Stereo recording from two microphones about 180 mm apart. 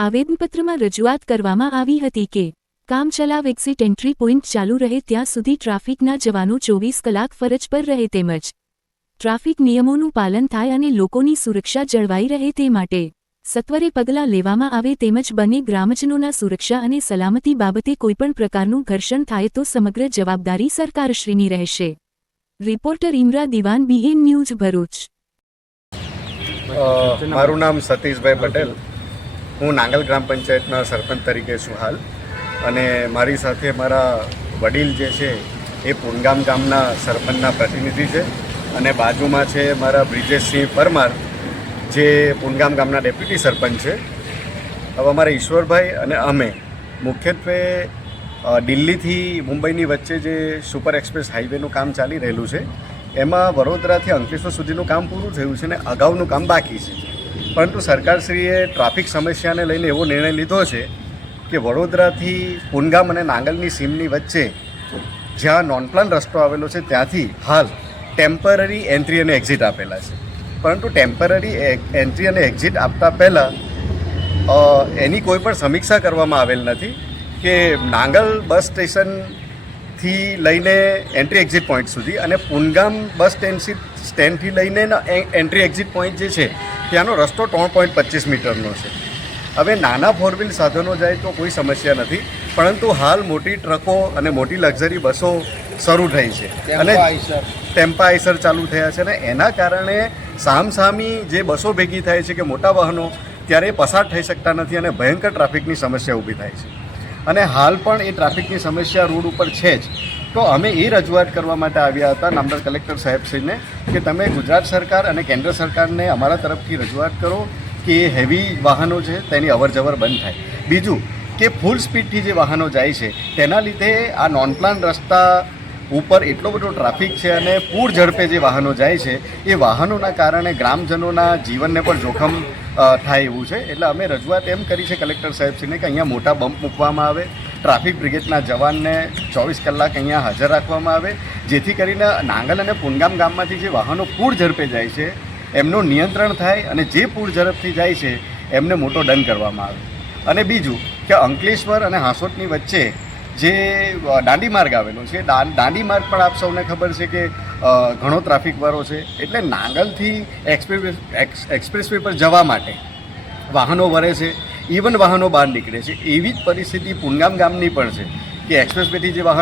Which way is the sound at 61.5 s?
Centre (ahead or behind).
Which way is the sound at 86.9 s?
Centre (ahead or behind).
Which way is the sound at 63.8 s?
5° right (ahead or behind).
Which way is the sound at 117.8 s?
30° right (ahead or behind).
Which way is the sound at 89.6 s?
5° right (ahead or behind).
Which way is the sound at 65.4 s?
Centre (ahead or behind).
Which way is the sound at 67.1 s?
15° right (ahead or behind).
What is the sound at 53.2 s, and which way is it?
Speech, 15° right (ahead or behind).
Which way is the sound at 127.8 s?
15° right (ahead or behind).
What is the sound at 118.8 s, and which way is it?
A man's voice, 15° right (ahead or behind).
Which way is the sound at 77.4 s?
5° right (ahead or behind).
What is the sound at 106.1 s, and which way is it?
Speech, 15° right (ahead or behind).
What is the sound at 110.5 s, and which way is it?
Speech, 20° right (ahead or behind).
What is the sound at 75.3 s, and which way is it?
A man's voice, centre (ahead or behind).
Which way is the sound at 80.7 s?
5° right (ahead or behind).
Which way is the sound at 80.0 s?
15° right (ahead or behind).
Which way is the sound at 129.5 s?
Centre (ahead or behind).